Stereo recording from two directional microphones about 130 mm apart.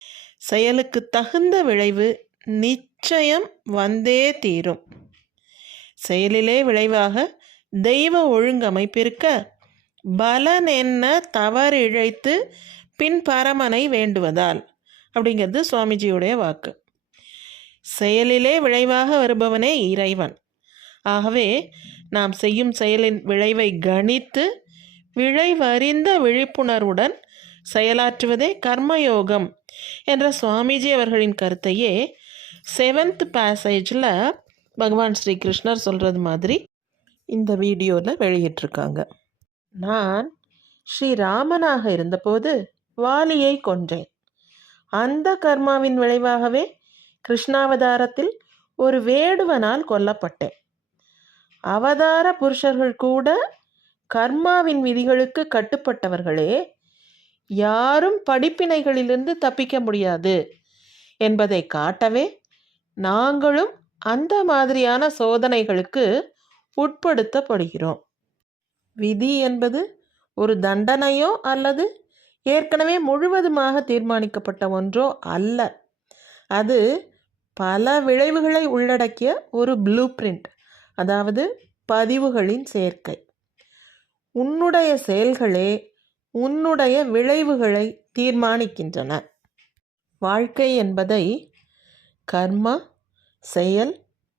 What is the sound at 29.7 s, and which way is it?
Speech, 60° right (ahead or behind).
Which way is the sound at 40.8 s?
15° right (ahead or behind).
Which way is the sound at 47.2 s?
10° right (ahead or behind).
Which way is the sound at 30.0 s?
35° right (ahead or behind).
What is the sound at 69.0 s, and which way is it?
Speech, 15° right (ahead or behind).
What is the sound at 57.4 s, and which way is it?
A woman's voice, centre (ahead or behind).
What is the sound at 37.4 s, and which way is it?
Speech, 30° right (ahead or behind).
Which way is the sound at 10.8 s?
25° right (ahead or behind).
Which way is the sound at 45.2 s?
20° right (ahead or behind).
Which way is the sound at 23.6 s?
45° right (ahead or behind).